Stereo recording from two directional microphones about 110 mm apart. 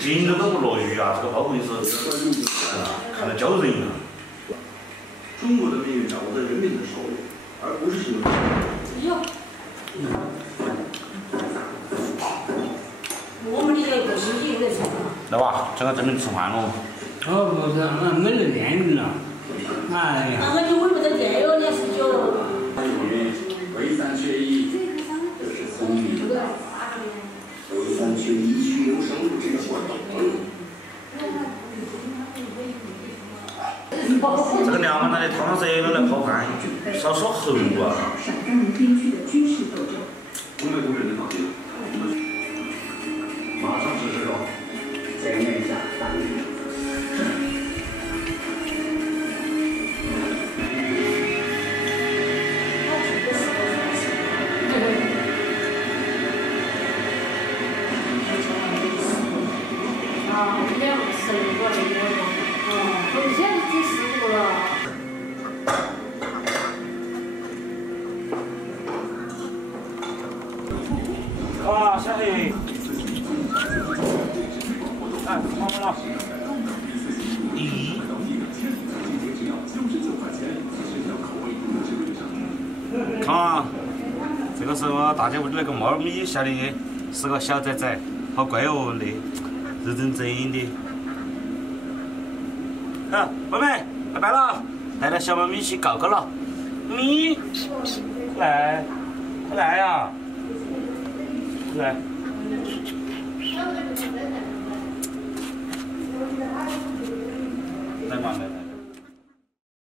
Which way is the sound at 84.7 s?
Centre (ahead or behind).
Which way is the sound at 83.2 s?
5° left (ahead or behind).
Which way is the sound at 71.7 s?
45° right (ahead or behind).